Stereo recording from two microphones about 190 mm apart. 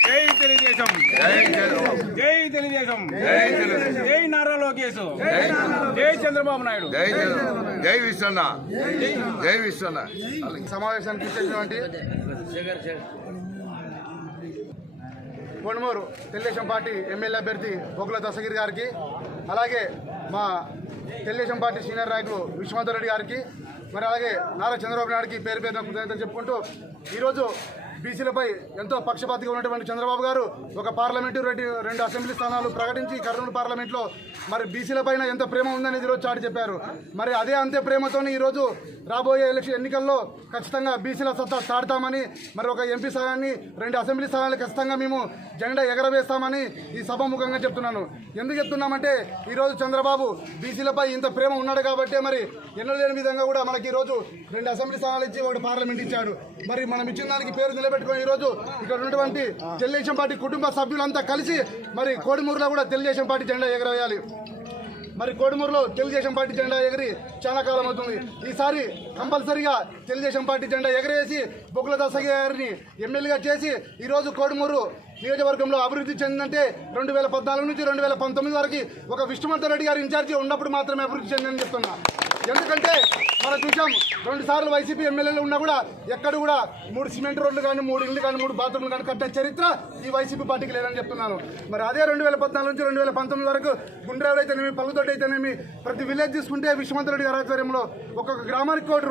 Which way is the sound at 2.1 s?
20° left (ahead or behind).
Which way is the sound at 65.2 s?
5° right (ahead or behind).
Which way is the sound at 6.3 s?
20° left (ahead or behind).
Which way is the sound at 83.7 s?
5° right (ahead or behind).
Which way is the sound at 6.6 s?
10° left (ahead or behind).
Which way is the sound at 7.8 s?
15° right (ahead or behind).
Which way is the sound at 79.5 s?
5° right (ahead or behind).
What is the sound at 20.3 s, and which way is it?
A man's voice, 5° right (ahead or behind).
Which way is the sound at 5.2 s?
Centre (ahead or behind).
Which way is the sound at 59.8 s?
Centre (ahead or behind).